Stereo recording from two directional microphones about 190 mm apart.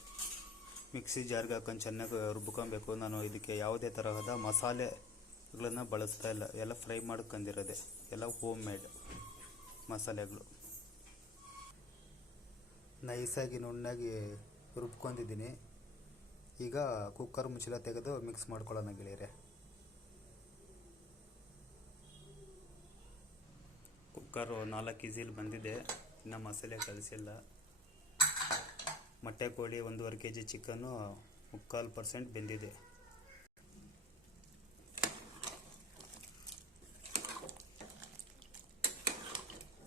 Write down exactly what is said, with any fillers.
Mixie ಜಾರ್ಗೆ ಹಾಕೊಂಡು ಚೆನ್ನಾಗಿ ರುಬ್ಕೊಬೇಕು. ನಾನು ಇದಕ್ಕೆ ಯಾವುದೇ ತರಹದ ಮಸಾಲೆಗಳನ್ನು ಬಳಸ್ತಾ ಇಲ್ಲ, ಎಲ್ಲ ಫ್ರೈ ಮಾಡ್ಕೊಂಡಿರೋದೆ, ಎಲ್ಲ ಹೋಮ್ ಮೇಡ್ ಮಸಾಲೆಗಳು. ನೈಸಾಗಿ ನುಣ್ಣಾಗಿ ರುಬ್ಕೊಂಡಿದ್ದೀನಿ. ಈಗ ಕುಕ್ಕರ್ ಮುಚ್ಚಳ ತೆಗೆದು ಮಿಕ್ಸ್ ಮಾಡ್ಕೊಳ್ಳೋಣ ಗೆಳೆಯರೆ. ಕುಕ್ಕರು ನಾಲ್ಕು ವಿಸಿಲ್ ಬಂದಿದೆ, ಇನ್ನು ಮಸಾಲೆ ಕಳಿಸಿಲ್ಲ. ಮೊಟ್ಟೆ ಕೋಳಿ ಒಂದೂವರೆ ಕೆ ಜಿ ಚಿಕನ್ನು ಮುಕ್ಕಾಲು ಪರ್ಸೆಂಟ್ ಬೆಂದಿದೆ.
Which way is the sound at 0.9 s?
15° left (ahead or behind).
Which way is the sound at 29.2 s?
20° left (ahead or behind).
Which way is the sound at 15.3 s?
10° left (ahead or behind).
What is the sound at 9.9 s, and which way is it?
A man's voice, 15° left (ahead or behind).